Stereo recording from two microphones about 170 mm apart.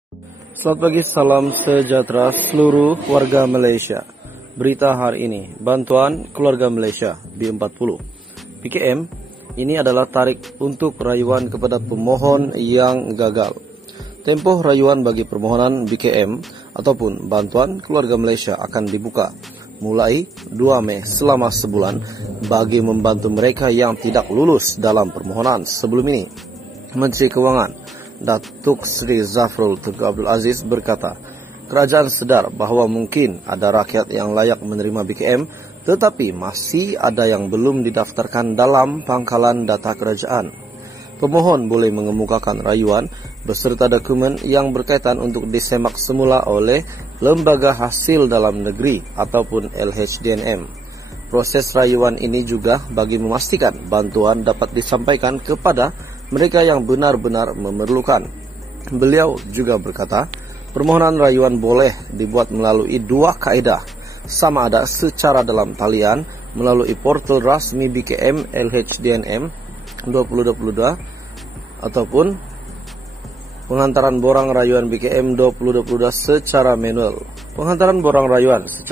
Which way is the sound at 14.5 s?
25° right (ahead or behind).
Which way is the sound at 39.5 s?
20° right (ahead or behind).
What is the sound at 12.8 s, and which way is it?
Speech, centre (ahead or behind).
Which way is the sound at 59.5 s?
15° right (ahead or behind).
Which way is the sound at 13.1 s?
25° right (ahead or behind).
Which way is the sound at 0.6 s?
10° right (ahead or behind).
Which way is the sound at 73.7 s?
20° right (ahead or behind).